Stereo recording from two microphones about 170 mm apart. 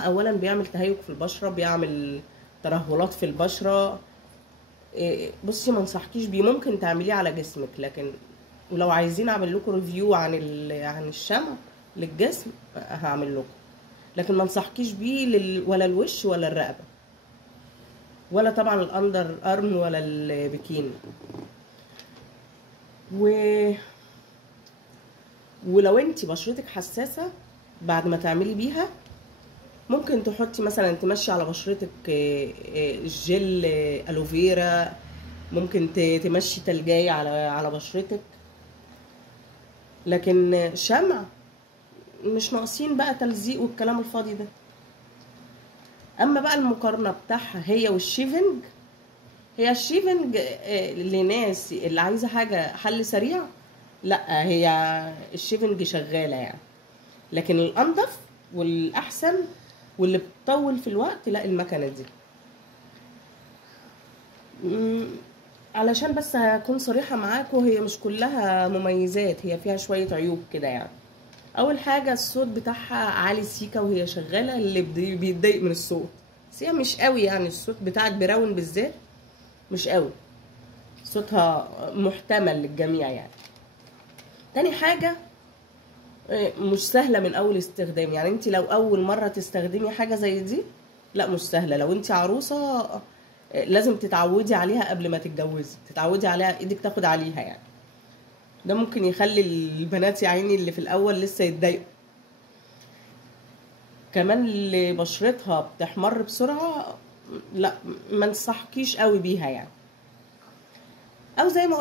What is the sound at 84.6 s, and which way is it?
A woman's voice, 55° left (ahead or behind).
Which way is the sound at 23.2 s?
40° left (ahead or behind).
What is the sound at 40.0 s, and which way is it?
Speech, 55° left (ahead or behind).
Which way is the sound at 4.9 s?
50° left (ahead or behind).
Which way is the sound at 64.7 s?
45° left (ahead or behind).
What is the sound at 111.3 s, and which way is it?
A man's voice, 60° left (ahead or behind).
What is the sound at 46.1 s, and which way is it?
Speech, 55° left (ahead or behind).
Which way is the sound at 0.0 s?
55° left (ahead or behind).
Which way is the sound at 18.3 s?
50° left (ahead or behind).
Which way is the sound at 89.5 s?
55° left (ahead or behind).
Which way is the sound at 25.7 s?
50° left (ahead or behind).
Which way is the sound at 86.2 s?
50° left (ahead or behind).